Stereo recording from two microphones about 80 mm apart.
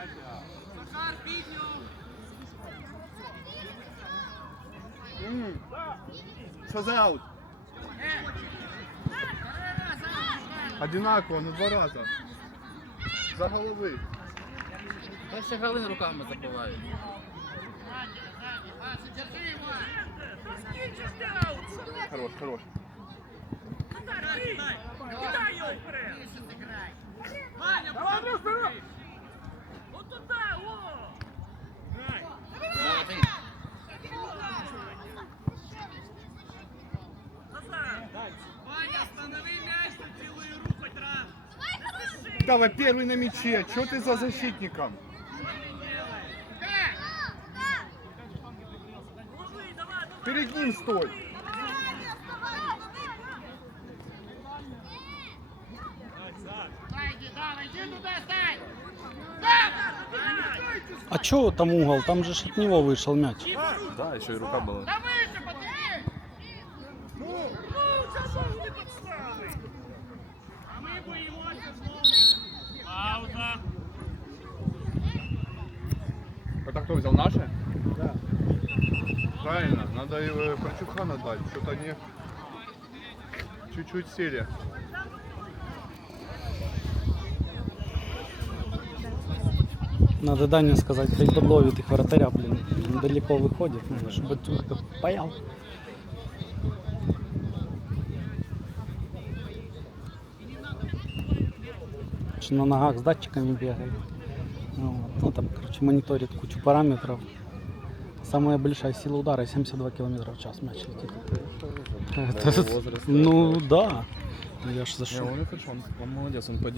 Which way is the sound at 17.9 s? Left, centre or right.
Right.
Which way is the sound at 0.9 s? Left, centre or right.
Right.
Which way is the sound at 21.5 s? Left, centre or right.
Centre.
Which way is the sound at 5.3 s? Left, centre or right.
Left.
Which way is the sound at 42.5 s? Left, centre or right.
Left.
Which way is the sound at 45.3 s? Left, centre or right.
Right.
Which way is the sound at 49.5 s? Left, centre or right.
Right.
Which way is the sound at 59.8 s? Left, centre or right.
Right.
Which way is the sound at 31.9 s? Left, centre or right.
Right.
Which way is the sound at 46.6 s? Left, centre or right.
Centre.